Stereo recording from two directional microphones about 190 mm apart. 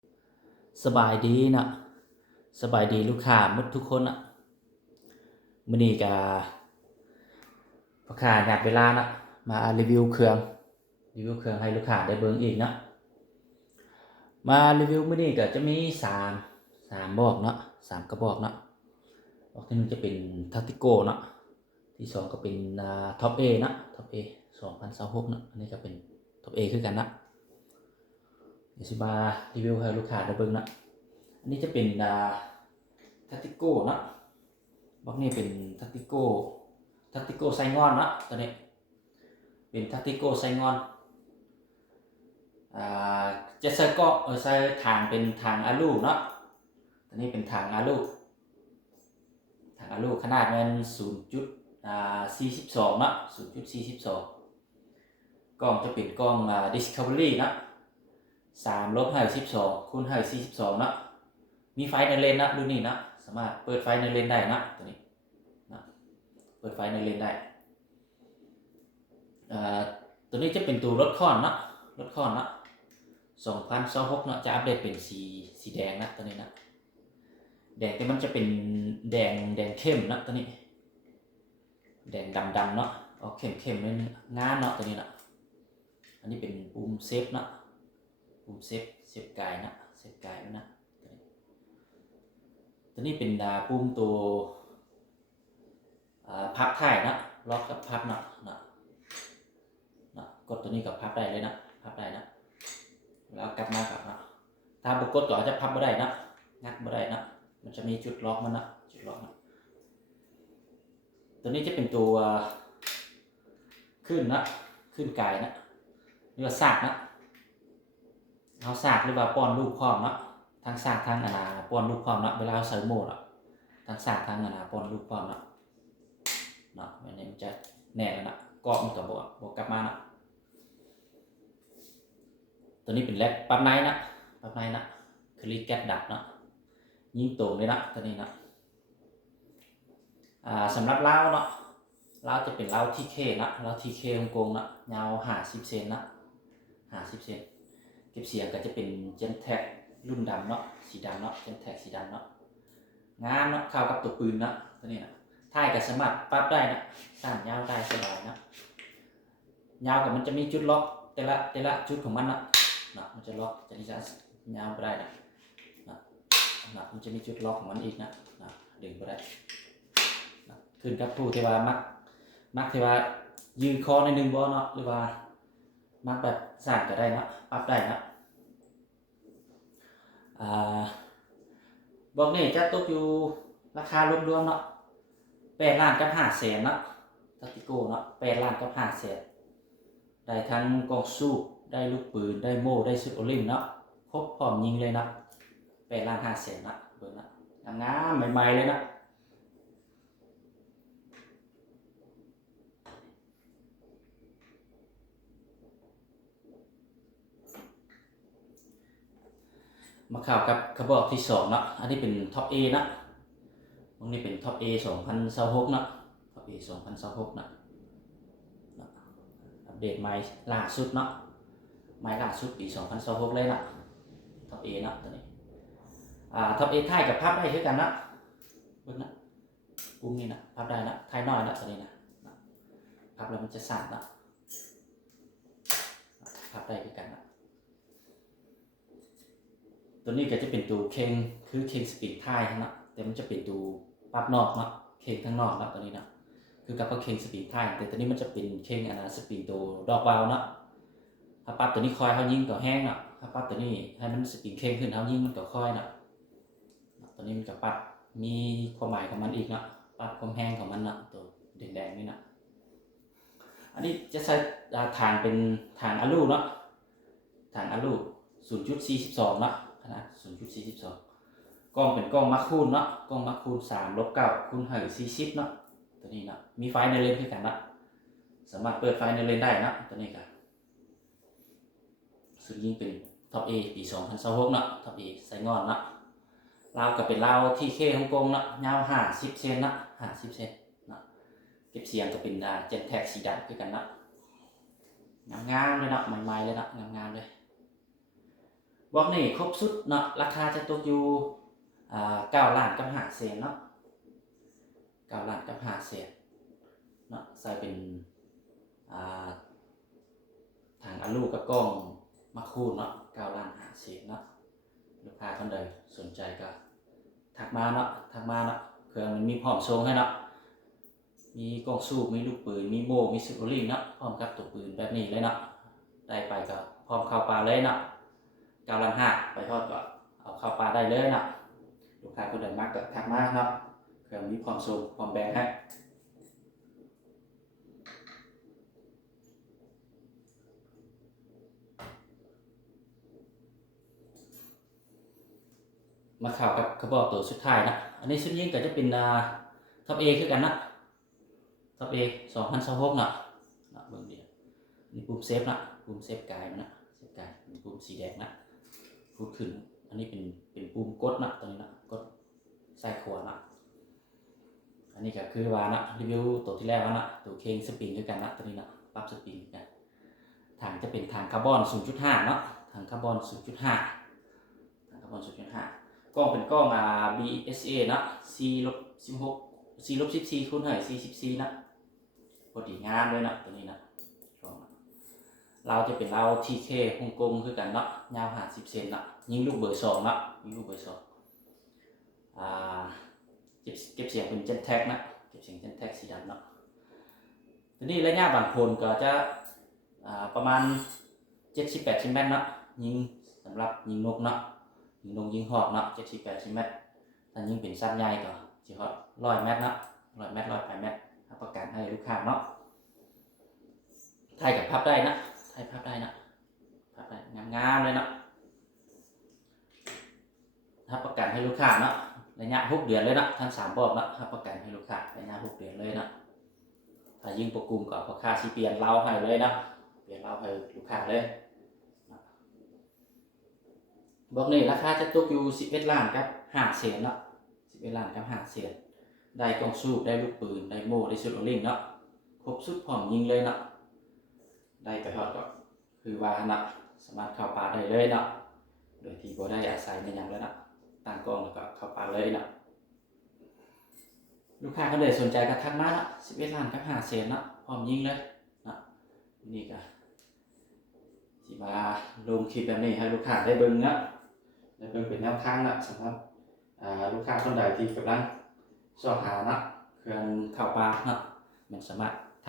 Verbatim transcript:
สบายดีนะสบายดีลูกค้าหมดทุกคนนะมื้อนี้ก็ลูกค้าอยากเวลานะมารีวิวเครื่องรีวิวเครื่องให้ลูกค้าได้เบิ่งอีกนะมารีวิวมื้อนี้ก็จะมีสาม สามบอกเนาะสามกระบอกเนาะบอกที่หนึ่งจะเป็นทัตติโกเนาะที่สองก็เป็นอ่าท็อป A นะท็อป A สองพันยี่สิบหกนะอันนี้ก็เป็นท็อป A คือกันนะเดี๋ยวสิมารีวิวให้ลูกค้าได้เบิ่งนะอันนี้จะเป็นอ่าทัตติโกนะบอกนี่เป็นทัตติโกทัตติโกไซงอนนะตัวนี้เป็นทัตติโกไซงอนอ่าจะใส่ก็เออใส่ทางเป็นทางอะลูเนาะตัวนี้เป็นทางอะลูทางอะลูขนาดมัน ศูนย์จุดสี่สอง เนาะ ศูนย์จุดสี่สอง กล้องจะเป็นกล้องอ่า Discovery นะสามลบห้าสิบสองคูณห้าสี่สิบสองนะมีไฟในเลนนะดูนี่นะสามารถเปิดไฟในเลนได้นะตัวนี้นะเปิดไฟในเลนได้อ่าตัวนี้จะเป็นตัวรถค่อนนะรถค่อนนะสองพันยี่สิบหกนะจะอัปเดตเป็นสีสีแดงนะตัวนี้นะแดงแต่มันจะเป็นแดงแดงเข้มนะตัวนี้แดงดำๆเนาะออกเข้มๆนิดนึงงานเนาะตัวนี้นะอันนี้เป็นปุ่มเซฟนะปุ่มเซฟเซฟกายนะเซฟกายนะตัวนี้เป็นปุ่มตัวพับถ่ายนะล็อกกับพับนะนะนะกดตัวนี้กับพับได้เลยนะพับได้นะแล้วกลับมากับนะถ้าบุกกดต่อจะพับไม่ได้นะงัดไม่ได้นะมันจะมีจุดล็อกมันนะจุดล็อกนะตัวนี้จะเป็นตัวขึ้นนะขึ้นกายนะหรือว่าซากนะเขาซากหรือว่าป้อนลูกความนะทางซากทางอนาป้อนลูกความนะเวลาเราใส่โหมดอ่ะทางซากทางอนาป้อนลูกความนะนะมันยังจะแน่แล้วนะเกาะมันกับบอกบอกกลับมานะตัวนี้เป็นแล็กปั๊มไนนะปั๊มไนนะคลิกแก๊สดับนะยิงตรงเลยนะตัวนี้นะอ่าสำหรับเล้าเนาะเล้าจะเป็นเล้าทีเคนะเล้าทีเคฮ่องกงนะยาวห้าสิบเซนนะห้าสิบเซนเก็บเสียงก็จะเป็นเจนแท็กรุ่นดำเนาะสีดำเนาะเจนแท็กสีดำเนาะงานเนาะเข้ากับตัวปืนนะตัวนี้นะถ่ายกับสมัครปั๊บได้นะสั้นยาวได้สบายนะยาวกับมันจะมีจุดล็อกแต่ละแต่ละจุดของมันนะนะมันจะล็อกจะนี่จะยาวไปได้นะนะนะมันจะมีจุดล็อกของมันอีกนะนะดึงไปได้นะขึ้นกับผู้ที่ว่ามักมักที่ว่ายืนคอในหนึ่งบอเนาะหรือว่ามักแบบสั่นก็ได้นะปรับได้นะอ่าบอกนี่จะตกอยู่ราคารวมๆเนาะแปดล้านกับห้าแสนนะทัตติโกเนาะแปดล้านกับห้าแสนได้ทั้งกองสู้ได้ลูกปืนได้โม่ได้สุดโอลิมเนาะครบพร้อมยิงเลยนะแปดล้านห้าแสนนะเบิ่งนะงามใหม่ๆเลยนะมาข่าวกับกระบอกที่สองนะอันนี้เป็นท็อป A นะตรงนี้เป็นท็อป A สองพันยี่สิบหกนะท็อป A สองพันยี่สิบหกนะอัปเดตใหม่ล่าสุดเนาะใหม่ล่าสุดปีสองพันยี่สิบหกเลยนะท็อป A นะตัวนี้อ่าท็อป A ถ่ายกับภาพได้เท่ากันนะเบิ่งนะปุ่มนี้นะภาพได้นะถ่ายน้อยนะตัวนี้นะภาพแล้วมันจะสั่นนะภาพได้เท่ากันนะ ตัวนี้ก็จะเป็นตัวเข่งคือเข่งสปีดท้ายนะแต่มันจะเป็นตัวปรับนอกเนาะเข่งข้างนอกนะตัวนี้นะคือกับก็เข่งสปีดท้ายแต่ตัวนี้มันจะเป็นเข่งอันนั้นสปีดตัวดอกวาล์วเนาะถ้าปรับตัวนี้คอยเขายิงก็แห้งเนาะถ้าปรับตัวนี้ให้มันสปีดเข่งขึ้นเขายิงมันก็ค่อยเนาะตัวนี้มันจะปรับมีความหมายของมันอีกเนาะปรับความแห้งของมันเนาะตัวแดงๆนี่นะอันนี้จะใช้ฐานเป็นฐานอะลูเนาะฐานอะลู ศูนย์จุดสี่สอง เนาะขนาด ศูนย์จุดสี่สอง กล้องเป็นกล้องมัคคูนเนาะกล้องมัคคูนสามลบเก้าคูณห้าสี่สิบเนาะตัวนี้เนาะมีไฟในเลนส์คือกันเนาะสามารถเปิดไฟในเลนส์ได้เนาะตัวนี้กันสุดยิ่งเป็นท็อป A ปีสองพันยี่สิบหกเนาะท็อป A ใส่งอนเนาะลาวก็เป็นลาวที่เคฮ่องกงเนาะยาวห้าสิบเซนเนาะห้าสิบเซนเนาะเก็บเสียงก็เป็นอ่าเจนแท็กสีดำคือกันเนาะงามๆเลยเนาะใหม่ๆเลยเนาะงามๆเลยบล็อกนี่ครบสุดเนาะราคาจะตกอยู่อ่าเก้าล้านกับห้าแสนเนาะเก้าล้านกับห้าแสนเนาะใส่เป็นอ่าทางอะลูกับกล้องมาคูนเนาะเก้าล้านห้าแสนเนาะลูกค้าท่านใดสนใจก็ทักมาเนาะทักมาเนาะเครื่องมันมีพร้อมโชว์ให้เนาะมีกล้องสูบมีลูกปืนมีโม่มีซิโอลิงเนาะพร้อมกับตัวปืนแบบนี้เลยเนาะได้ไปก็พร้อมเข้าปลาเลยเนาะเก้าล้านห้าไปทอดก็เอาเข้าปลาได้เลยเนาะลูกค้าคนใดมักก็ทักมาเนาะเครื่องมีพร้อมโชว์พร้อมแบงให้มาข่าวกับกระบอกตัวสุดท้ายนะอันนี้ชุดยิงก็จะเป็นท็อป A คือกันนะท็อป A สองพันยี่สิบหกนะนะเบิ่งดีนี่ปุ่มเซฟนะปุ่มเซฟกายมันนะเซฟกายเป็นปุ่มสีแดงนะพูดขึ้นอันนี้เป็นเป็นปุ่มกดนะตัวนี้นะกดใส่ขวานะอันนี้ก็คือว่านะรีวิวตัวที่แรกนะตัวเคงสปริงคือกันนะตัวนี้นะปรับสปริงกันทางจะเป็นทางคาร์บอน ศูนย์จุดห้า เนาะทางคาร์บอน ศูนย์จุดห้า ทางคาร์บอน ศูนย์จุดห้ากล้องเป็นกล้องอ่า บี เอส เอ นะ C ลบสิบหก C ลบสิบสี่คูณห้าสี่สิบสี่นะพอดีงามเลยนะตัวนี้นะกล้องเราจะเป็นเรา ที เค ฮ่องกงคือกันเนาะยาวห้าสิบเซนนะยิงลูกเบอร์สองนะยิงลูกเบอร์สองอ่าเก็บเก็บเสียงเป็นเจนแท็กนะเก็บเสียงเจนแท็กสีดำเนาะตัวนี้ระยะบางคนก็จะอ่าประมาณเจ็ดสิบแปดสิบเมตรนะยิงสำหรับยิงนกนะยิงลงยิงหอกเนาะเจ็ดสิบแปดสิบเมตรถ้ายิงเป็นสั้นใหญ่ก็สิฮอดร้อยเมตรเนาะร้อยเมตรร้อยแปดเมตรรับประกันให้ลูกค้าเนาะถ่ายกับภาพได้นะถ่ายภาพได้นะภาพได้งามๆเลยเนาะรับประกันให้ลูกค้าเนาะระยะหกเดือนเลยเนาะทั้งสามบอกเนาะรับประกันให้ลูกค้าระยะหกเดือนเลยเนาะถ้ายิงโปรกลุ่มก็พ่อค้าสิเปลี่ยนเล้าให้เลยเนาะเปลี่ยนเล้าให้ลูกค้าเลยบอกเลยราคาจะตกอยู่สิบเอ็ดล้านกับห้าแสนเนาะสิบเอ็ดล้านกับห้าแสนได้กล้องสูบได้ลูกปืนได้โม่ได้ซิโอลิงเนาะครบสุดพร้อมยิงเลยเนาะได้ไปทอดก็คือว่าเนาะสามารถเข้าปลาได้เลยเนาะโดยที่บ่ได้อาศัยในอย่างแล้วเนาะตั้งกล้องแล้วก็เข้าปลาเลยเนาะลูกค้าก็เลยสนใจก็ทักมาเนาะสิบเอ็ดล้านกับห้าแสนเนาะพร้อมยิงเลยเนาะนี่ก็สิมาลงคลิปแบบนี้ให้ลูกค้าได้เบิ่งเนาะได้เบิ่งเป็นแนวทางนะสำหรับลูกค้าคนใดที่กำลังสอบหานะเครื่องเข้าปลานะมันสามารถ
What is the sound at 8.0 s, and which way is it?
Speech, 20° left (ahead or behind).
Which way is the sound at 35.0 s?
35° left (ahead or behind).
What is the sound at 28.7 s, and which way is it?
Speech, 20° left (ahead or behind).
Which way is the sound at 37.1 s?
30° left (ahead or behind).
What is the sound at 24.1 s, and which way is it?
Speech, 25° left (ahead or behind).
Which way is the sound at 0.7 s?
30° left (ahead or behind).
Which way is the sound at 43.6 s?
30° left (ahead or behind).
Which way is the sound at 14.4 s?
25° left (ahead or behind).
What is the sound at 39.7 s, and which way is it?
Speech, 25° left (ahead or behind).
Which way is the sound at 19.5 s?
25° left (ahead or behind).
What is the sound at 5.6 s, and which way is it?
Speech, 30° left (ahead or behind).